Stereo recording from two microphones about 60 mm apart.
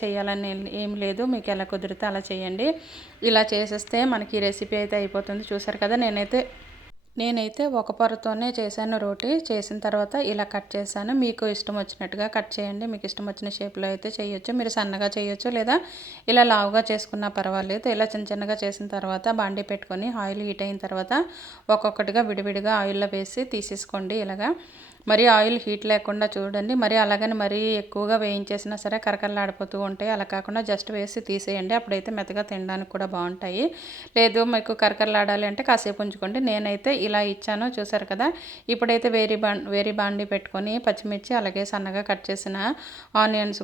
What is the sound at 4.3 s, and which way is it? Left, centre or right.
A woman's voice, right.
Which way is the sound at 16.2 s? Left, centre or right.
Right.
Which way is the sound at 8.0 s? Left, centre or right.
Right.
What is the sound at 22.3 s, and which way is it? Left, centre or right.
A woman's voice, right.